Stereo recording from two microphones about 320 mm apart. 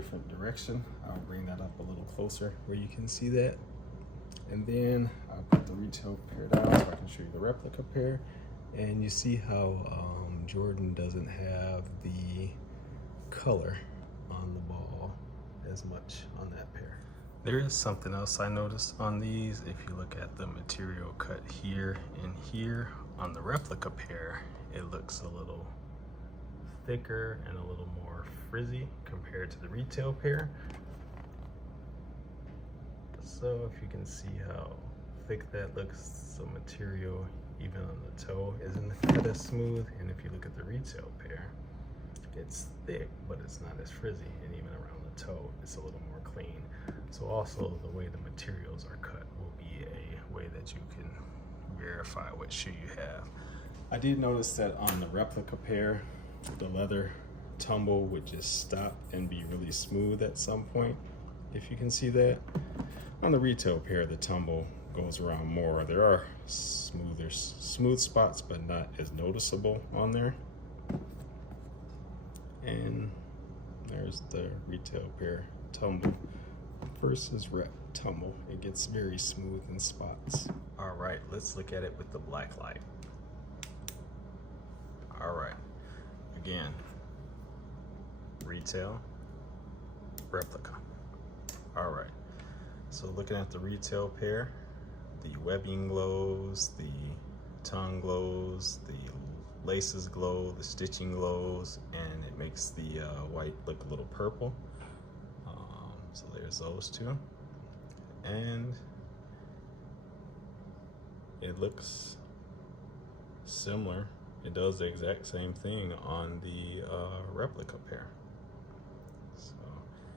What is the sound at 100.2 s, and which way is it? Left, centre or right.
Speech, centre.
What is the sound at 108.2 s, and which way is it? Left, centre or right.
Speech, centre.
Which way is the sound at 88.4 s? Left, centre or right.
Centre.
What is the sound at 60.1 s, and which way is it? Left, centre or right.
Speech, left.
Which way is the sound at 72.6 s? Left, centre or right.
Left.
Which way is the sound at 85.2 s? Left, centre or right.
Centre.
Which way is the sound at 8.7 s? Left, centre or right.
Left.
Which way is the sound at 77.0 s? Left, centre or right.
Left.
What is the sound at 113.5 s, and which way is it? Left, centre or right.
Speech, centre.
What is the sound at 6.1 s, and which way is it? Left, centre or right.
Speech, centre.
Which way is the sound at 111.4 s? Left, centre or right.
Centre.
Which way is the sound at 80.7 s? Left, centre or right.
Centre.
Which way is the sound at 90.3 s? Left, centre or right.
Centre.